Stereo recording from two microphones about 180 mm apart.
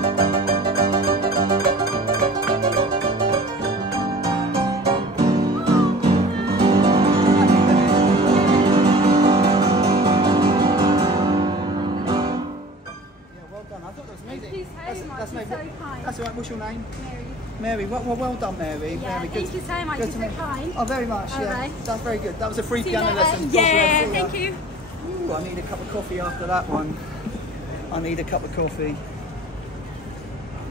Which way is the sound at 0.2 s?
60° right (ahead or behind).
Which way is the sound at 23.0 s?
35° left (ahead or behind).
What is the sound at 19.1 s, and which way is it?
Speech, 5° left (ahead or behind).